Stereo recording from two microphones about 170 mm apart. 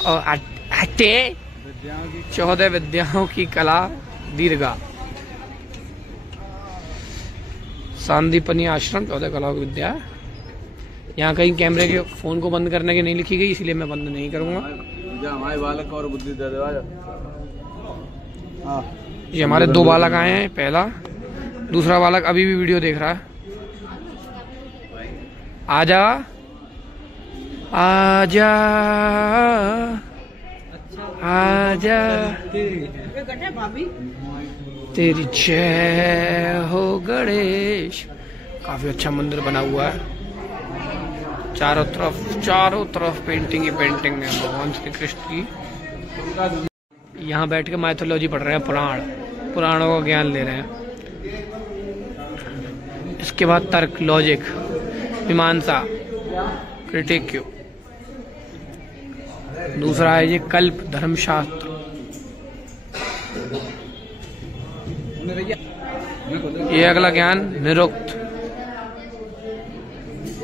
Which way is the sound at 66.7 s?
5° right (ahead or behind).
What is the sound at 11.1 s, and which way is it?
Speech, 25° right (ahead or behind).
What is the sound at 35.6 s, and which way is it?
Mantra, 10° right (ahead or behind).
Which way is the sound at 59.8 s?
5° right (ahead or behind).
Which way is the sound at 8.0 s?
20° right (ahead or behind).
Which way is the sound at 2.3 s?
15° right (ahead or behind).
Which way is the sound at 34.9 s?
25° right (ahead or behind).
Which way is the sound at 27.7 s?
5° right (ahead or behind).